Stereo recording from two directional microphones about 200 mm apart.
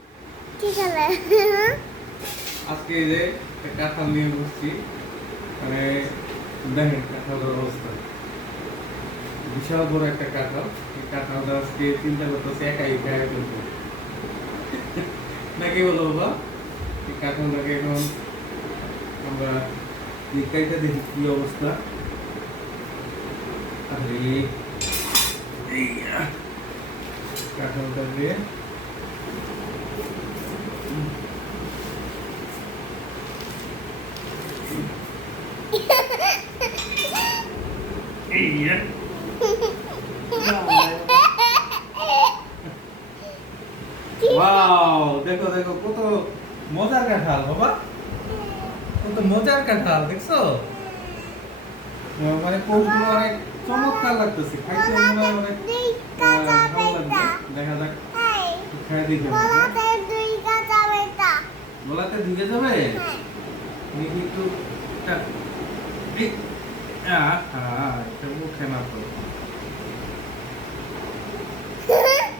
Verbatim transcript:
কি খেলা আজকে এই যে কাঁঠাল নিয়ে বসছি মানে দেখেন কাঁঠালের অবস্থা বিশাল বড় একটা কাঁঠাল এই কাঁঠালটা আজকে চিন্তা করতেছে একাই খায় ফেলবো নাকি বলো বাবা এই কাঁঠালটাকে এখন আমরা নিকাইটা দেখি কি অবস্থা আরে এই কাঁঠালটা দিয়ে Iya. Wow, দেখো দেখো কত মজার কাঁঠাল বাবা কত মজার কাঁঠাল দেখছো মানে কোনগুলো অনেক চমৎকার লাগতেছে খাইতে মনে হয় অনেক ভালো লাগবে দেখা যাক খাই দেখি বলাতে দুই কাঁচা বেটা বলাতে ঢুকে যাবে দেখি একটু আহা এটা মুখে না তো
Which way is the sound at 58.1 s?
10° left (ahead or behind).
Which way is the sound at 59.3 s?
15° left (ahead or behind).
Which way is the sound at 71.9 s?
20° left (ahead or behind).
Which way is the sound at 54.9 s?
20° left (ahead or behind).